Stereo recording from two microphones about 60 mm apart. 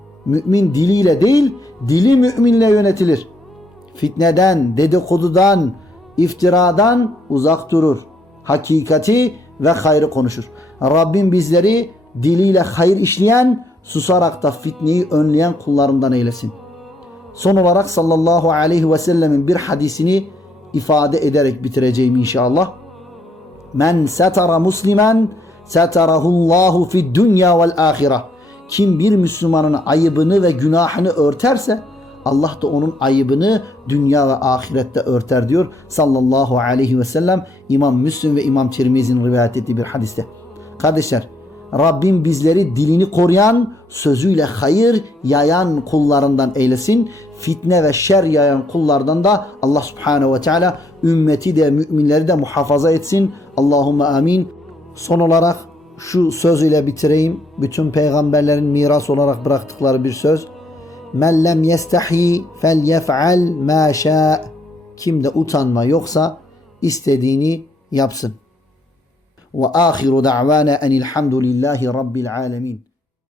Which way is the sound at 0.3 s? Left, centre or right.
Left.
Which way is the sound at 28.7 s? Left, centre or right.
Left.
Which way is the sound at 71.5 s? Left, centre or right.
Left.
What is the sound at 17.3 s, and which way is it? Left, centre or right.
Speech, left.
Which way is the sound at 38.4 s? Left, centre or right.
Left.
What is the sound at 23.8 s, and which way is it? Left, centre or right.
A man's voice, left.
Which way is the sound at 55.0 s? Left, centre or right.
Left.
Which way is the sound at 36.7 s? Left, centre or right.
Left.